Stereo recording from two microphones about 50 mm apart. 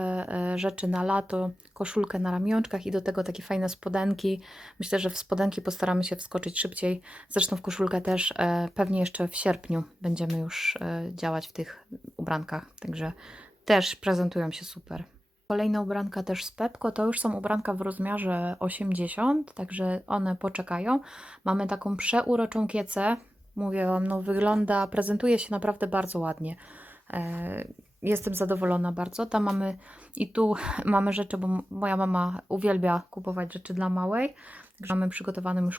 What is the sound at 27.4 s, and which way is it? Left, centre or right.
Speech, right.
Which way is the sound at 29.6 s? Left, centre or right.
Right.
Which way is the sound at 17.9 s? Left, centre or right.
Right.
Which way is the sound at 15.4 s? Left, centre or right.
Centre.